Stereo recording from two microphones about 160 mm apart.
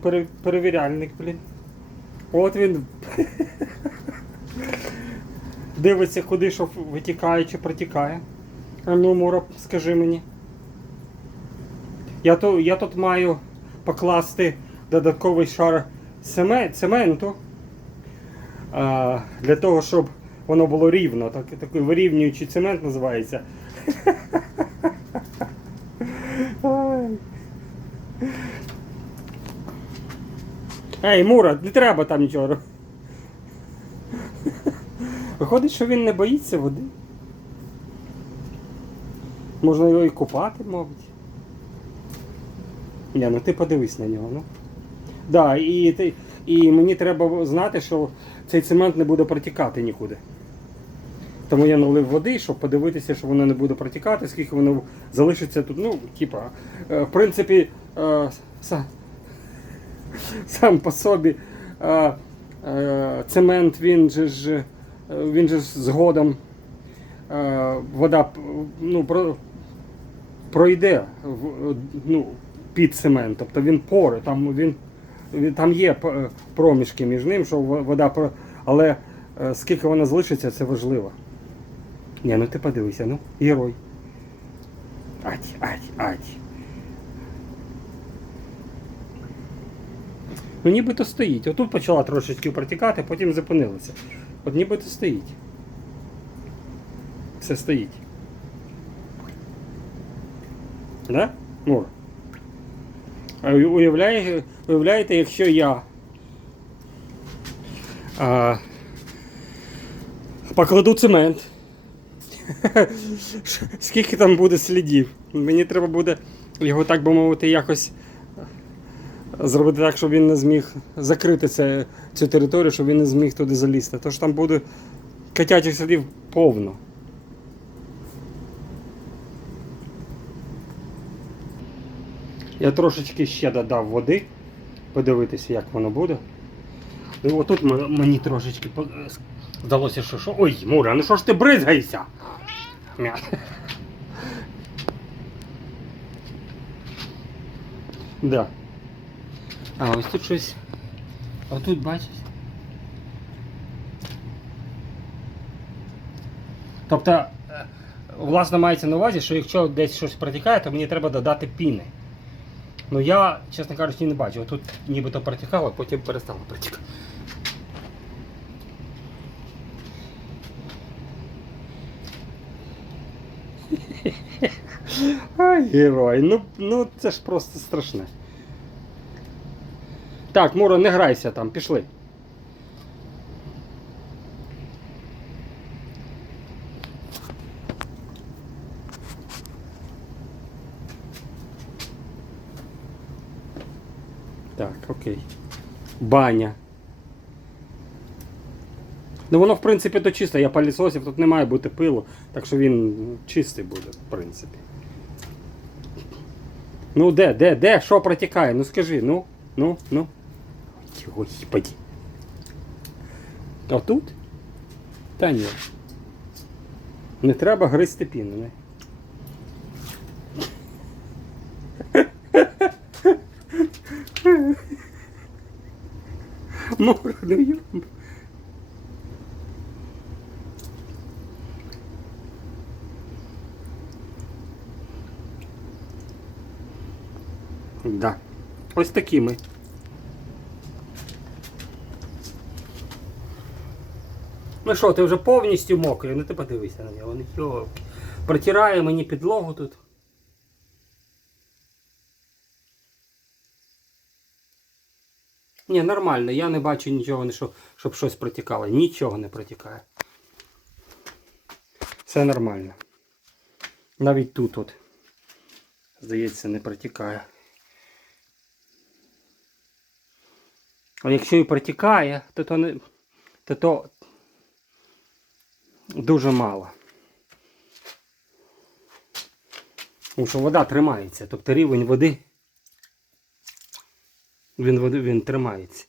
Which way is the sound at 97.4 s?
15° left (ahead or behind).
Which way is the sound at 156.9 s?
15° right (ahead or behind).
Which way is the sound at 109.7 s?
10° left (ahead or behind).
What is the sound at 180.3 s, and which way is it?
Speech, 10° right (ahead or behind).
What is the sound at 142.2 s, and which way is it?
Cat, 10° left (ahead or behind).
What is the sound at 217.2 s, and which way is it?
Speech, 25° left (ahead or behind).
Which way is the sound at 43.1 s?
20° left (ahead or behind).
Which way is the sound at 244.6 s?
5° left (ahead or behind).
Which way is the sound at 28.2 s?
5° left (ahead or behind).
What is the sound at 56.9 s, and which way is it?
Speech, 20° left (ahead or behind).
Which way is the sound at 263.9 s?
25° right (ahead or behind).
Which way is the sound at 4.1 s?
10° left (ahead or behind).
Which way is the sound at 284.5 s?
5° right (ahead or behind).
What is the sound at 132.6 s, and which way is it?
Speech, 10° right (ahead or behind).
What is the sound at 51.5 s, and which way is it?
Speech, 25° left (ahead or behind).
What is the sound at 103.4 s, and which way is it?
Speech, 10° left (ahead or behind).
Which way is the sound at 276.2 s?
10° right (ahead or behind).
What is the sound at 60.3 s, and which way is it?
Speech, 20° left (ahead or behind).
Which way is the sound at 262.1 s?
5° left (ahead or behind).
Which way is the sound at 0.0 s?
Centre (ahead or behind).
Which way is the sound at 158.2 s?
10° right (ahead or behind).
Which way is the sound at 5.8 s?
5° left (ahead or behind).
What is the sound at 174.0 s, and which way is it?
Speech, 10° right (ahead or behind).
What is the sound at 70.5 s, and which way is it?
Speech, 20° left (ahead or behind).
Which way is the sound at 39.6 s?
20° left (ahead or behind).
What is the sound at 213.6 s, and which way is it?
Speech, 30° left (ahead or behind).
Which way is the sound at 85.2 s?
15° left (ahead or behind).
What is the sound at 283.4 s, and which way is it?
Drip, 25° right (ahead or behind).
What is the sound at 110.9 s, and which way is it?
Speech, 30° left (ahead or behind).